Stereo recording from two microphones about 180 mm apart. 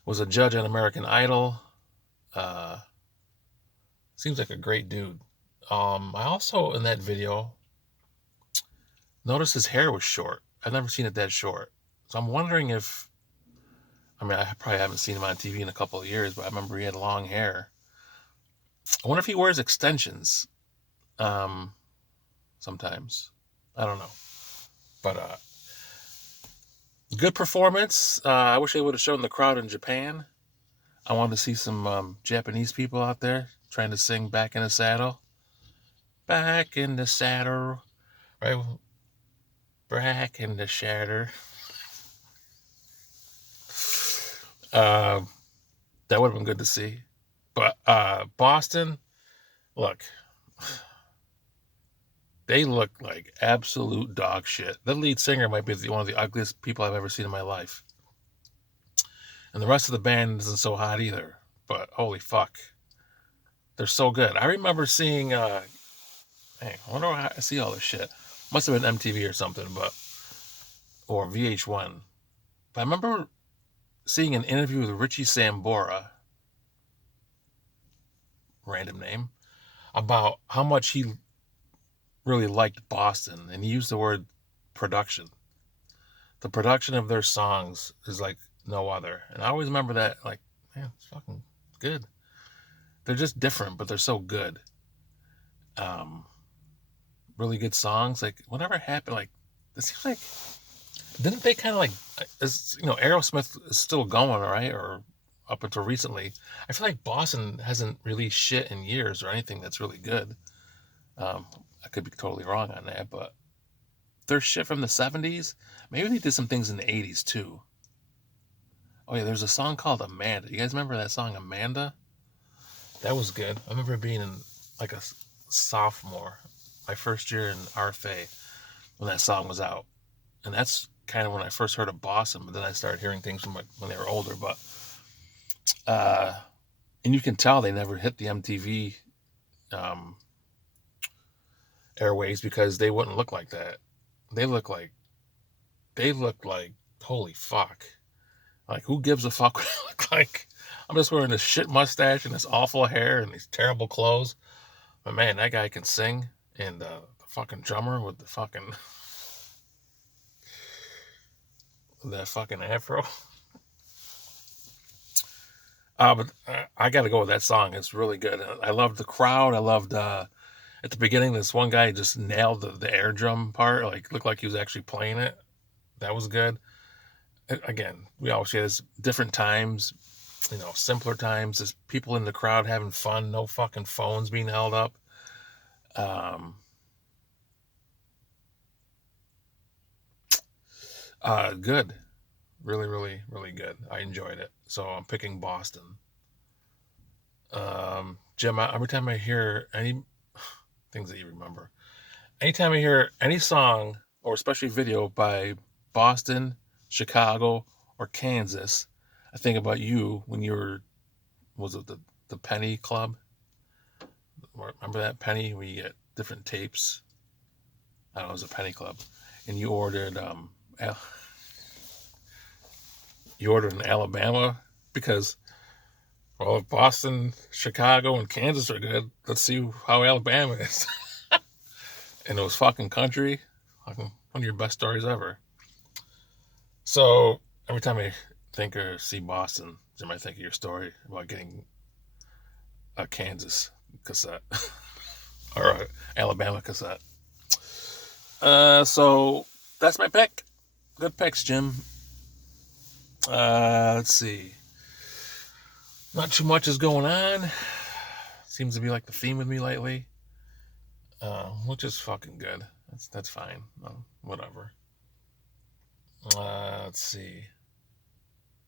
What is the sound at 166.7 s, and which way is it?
Speech, 10° left (ahead or behind).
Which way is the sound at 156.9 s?
10° left (ahead or behind).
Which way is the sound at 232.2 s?
5° left (ahead or behind).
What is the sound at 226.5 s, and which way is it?
Speech, 5° left (ahead or behind).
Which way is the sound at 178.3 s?
10° left (ahead or behind).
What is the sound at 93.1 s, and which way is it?
Speech, 10° left (ahead or behind).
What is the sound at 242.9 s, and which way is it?
Speech, 10° left (ahead or behind).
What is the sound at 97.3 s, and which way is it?
Speech, 10° left (ahead or behind).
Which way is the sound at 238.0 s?
10° left (ahead or behind).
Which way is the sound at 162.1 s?
15° left (ahead or behind).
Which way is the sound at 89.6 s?
10° left (ahead or behind).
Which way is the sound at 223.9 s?
10° left (ahead or behind).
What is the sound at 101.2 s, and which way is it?
Speech, 10° left (ahead or behind).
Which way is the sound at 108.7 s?
10° left (ahead or behind).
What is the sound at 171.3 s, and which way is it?
Speech, 10° left (ahead or behind).